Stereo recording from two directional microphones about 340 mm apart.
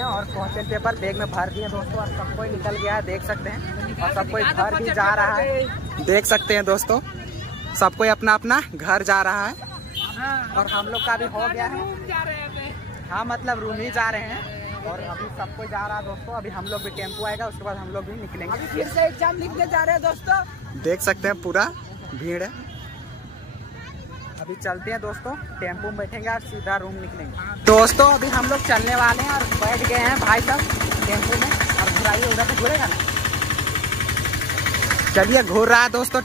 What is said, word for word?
और question paper bag में भर दिए दोस्तों और सब कोई निकल गया है, देख सकते हैं। और सब कोई घर भी जा रहा है, देख सकते हैं दोस्तों। सब कोई अपना अपना घर जा रहा है और हम लोग का भी हो गया है। हाँ मतलब रूम ही जा रहे हैं और अभी सब कोई जा रहा है दोस्तों। अभी हम लोग भी टेम्पो आएगा, उसके बाद हम लोग भी निकलेंगे। अभी फिर से एग्जाम लिखने जा रहे हैं दोस्तों, देख सकते हैं पूरा भीड़ है। अभी चलते हैं दोस्तों, टेम्पो में बैठेंगे और सीधा रूम निकलेंगे। दोस्तों अभी हम लोग चलने वाले हैं और बैठ गए हैं भाई साहब टेम्पो में। और घुराइए, उधर तो घूरेगा ना। चलिए घूर रहा है दोस्तों।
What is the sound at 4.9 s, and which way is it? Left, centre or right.
Speech, centre.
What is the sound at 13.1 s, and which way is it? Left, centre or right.
Speech, centre.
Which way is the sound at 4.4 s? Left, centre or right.
Left.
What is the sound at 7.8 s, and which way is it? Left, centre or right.
Speech, centre.